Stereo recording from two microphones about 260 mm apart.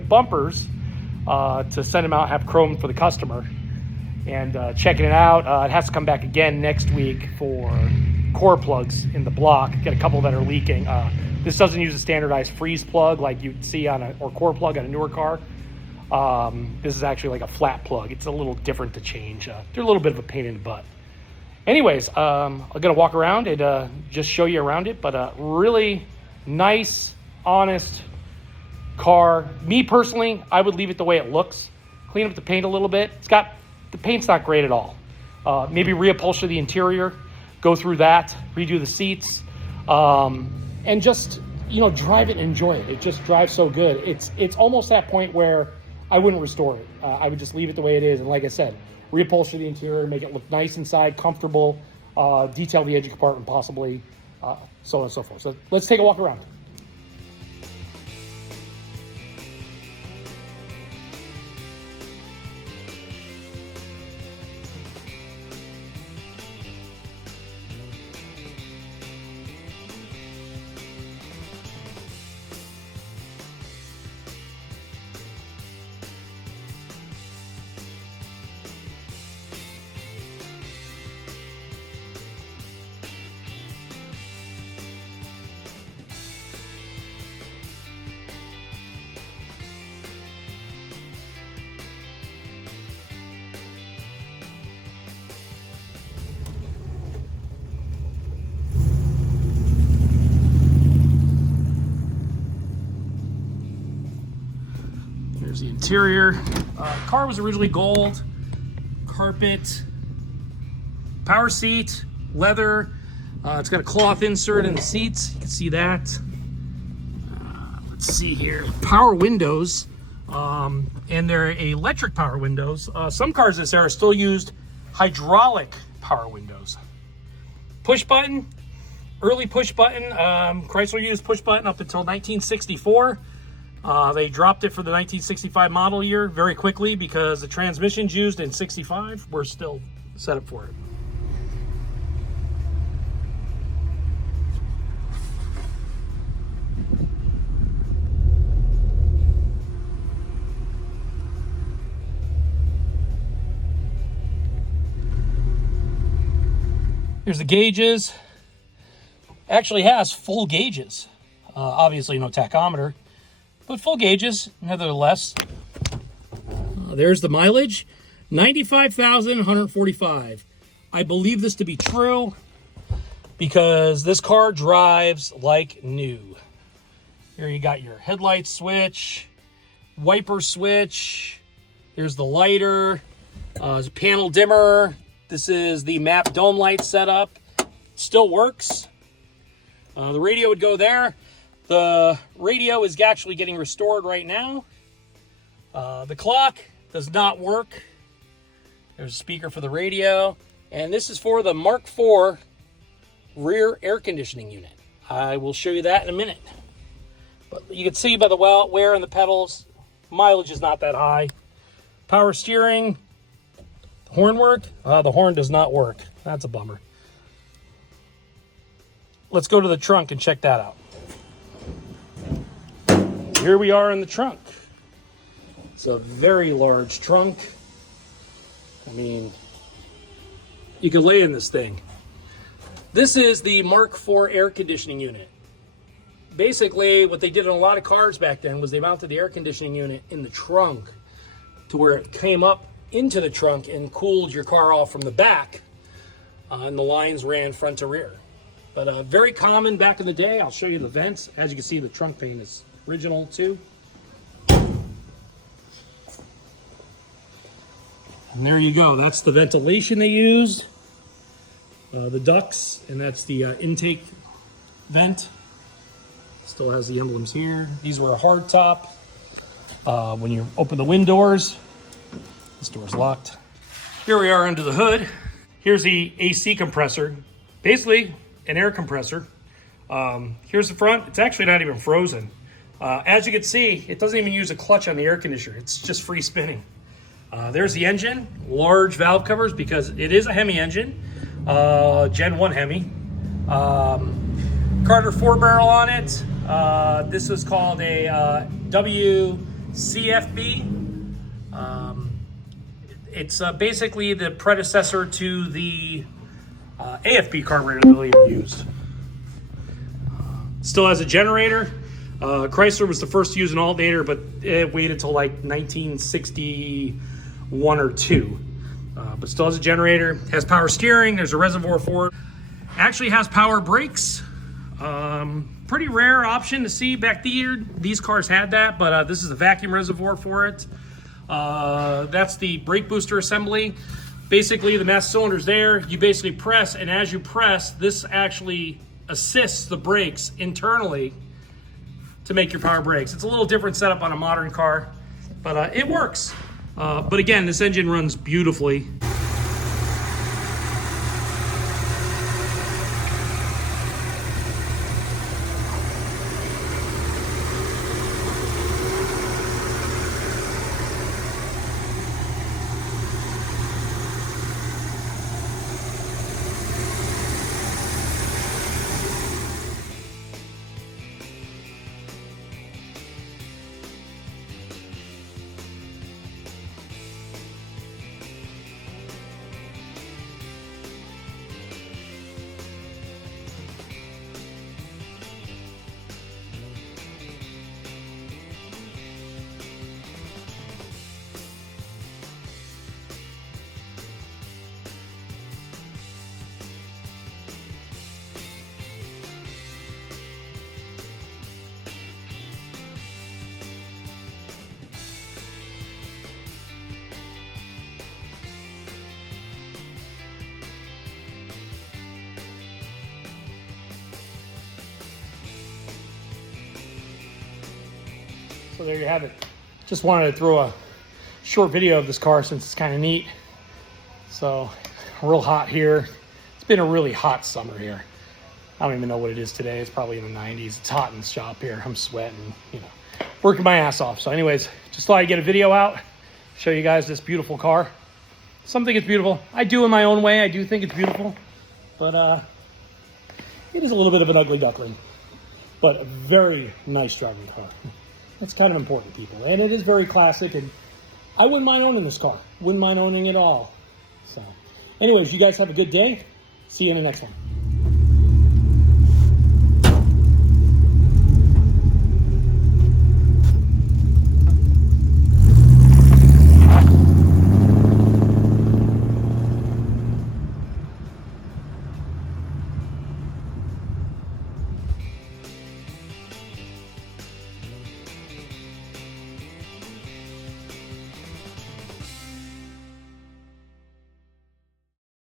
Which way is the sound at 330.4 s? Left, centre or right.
Centre.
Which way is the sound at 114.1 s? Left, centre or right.
Centre.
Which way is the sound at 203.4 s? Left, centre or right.
Centre.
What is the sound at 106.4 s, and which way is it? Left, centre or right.
Speech, centre.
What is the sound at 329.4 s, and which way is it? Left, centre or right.
Speech, right.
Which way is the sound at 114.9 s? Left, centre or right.
Centre.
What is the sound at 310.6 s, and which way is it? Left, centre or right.
A man's voice, centre.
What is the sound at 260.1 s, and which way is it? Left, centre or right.
Speech, left.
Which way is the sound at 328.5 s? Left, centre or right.
Right.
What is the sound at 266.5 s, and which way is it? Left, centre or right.
Speech, left.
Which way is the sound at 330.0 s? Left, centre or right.
Right.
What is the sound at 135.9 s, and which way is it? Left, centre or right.
A man's voice, centre.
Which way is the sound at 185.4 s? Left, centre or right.
Centre.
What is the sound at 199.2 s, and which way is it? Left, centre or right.
Speech, left.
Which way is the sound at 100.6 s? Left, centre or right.
Centre.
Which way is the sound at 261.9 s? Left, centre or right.
Left.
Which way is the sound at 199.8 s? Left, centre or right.
Centre.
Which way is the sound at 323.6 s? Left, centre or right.
Centre.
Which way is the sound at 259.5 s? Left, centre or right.
Left.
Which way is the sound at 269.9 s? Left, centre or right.
Centre.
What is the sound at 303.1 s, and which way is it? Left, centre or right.
A man's voice, centre.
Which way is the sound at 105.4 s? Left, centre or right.
Centre.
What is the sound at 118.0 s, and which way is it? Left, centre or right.
A man's voice, centre.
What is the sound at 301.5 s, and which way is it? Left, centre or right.
Music, centre.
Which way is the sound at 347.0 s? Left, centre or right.
Centre.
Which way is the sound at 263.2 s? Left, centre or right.
Left.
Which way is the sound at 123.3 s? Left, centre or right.
Centre.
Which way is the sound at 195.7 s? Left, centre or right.
Centre.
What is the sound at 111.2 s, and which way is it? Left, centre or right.
A man's voice, centre.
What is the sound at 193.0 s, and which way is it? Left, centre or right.
Speech, centre.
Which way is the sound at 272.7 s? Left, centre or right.
Centre.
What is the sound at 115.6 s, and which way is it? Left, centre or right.
Speech, centre.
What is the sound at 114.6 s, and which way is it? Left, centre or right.
Speech, right.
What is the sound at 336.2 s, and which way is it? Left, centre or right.
A man's voice, centre.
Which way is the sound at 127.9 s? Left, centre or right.
Centre.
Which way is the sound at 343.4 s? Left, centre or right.
Centre.